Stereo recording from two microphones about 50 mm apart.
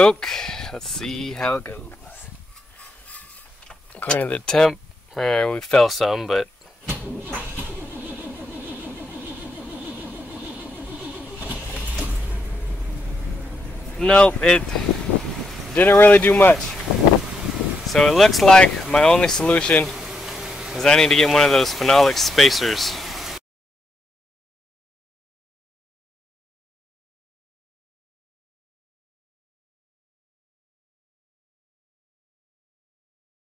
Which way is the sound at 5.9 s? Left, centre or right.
Centre.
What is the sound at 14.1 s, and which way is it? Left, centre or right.
Speech, left.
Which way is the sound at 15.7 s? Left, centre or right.
Left.